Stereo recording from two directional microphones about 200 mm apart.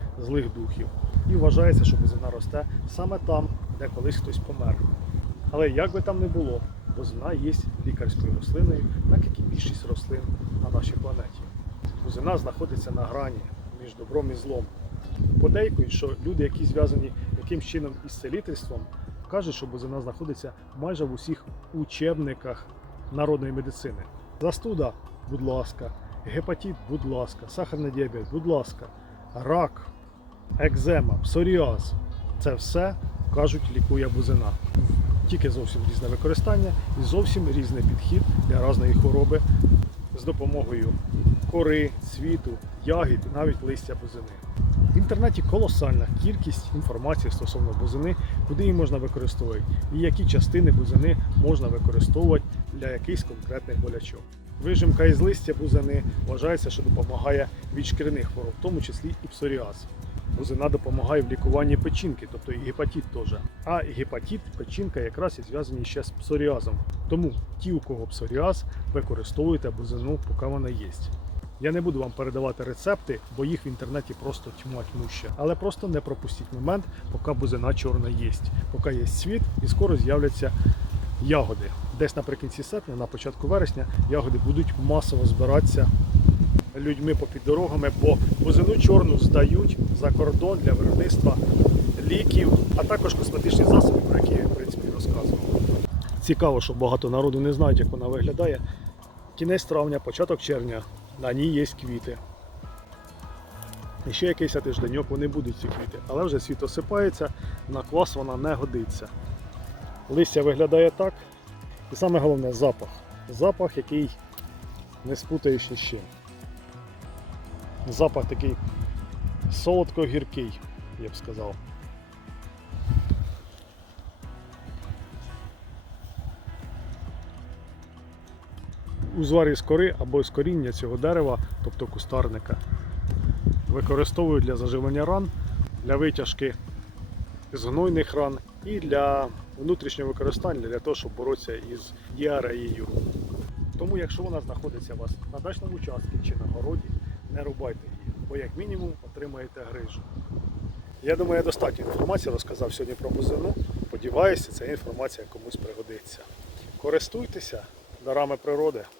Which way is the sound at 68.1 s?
Centre (ahead or behind).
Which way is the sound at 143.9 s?
5° right (ahead or behind).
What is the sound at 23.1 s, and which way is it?
Speech, 5° left (ahead or behind).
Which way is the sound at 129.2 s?
5° right (ahead or behind).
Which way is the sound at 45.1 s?
Centre (ahead or behind).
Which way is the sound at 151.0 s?
Centre (ahead or behind).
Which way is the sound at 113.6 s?
10° right (ahead or behind).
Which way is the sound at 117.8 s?
Centre (ahead or behind).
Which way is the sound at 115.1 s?
20° right (ahead or behind).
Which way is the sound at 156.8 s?
Centre (ahead or behind).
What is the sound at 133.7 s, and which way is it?
Speech, 5° right (ahead or behind).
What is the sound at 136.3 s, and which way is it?
Speech, 5° right (ahead or behind).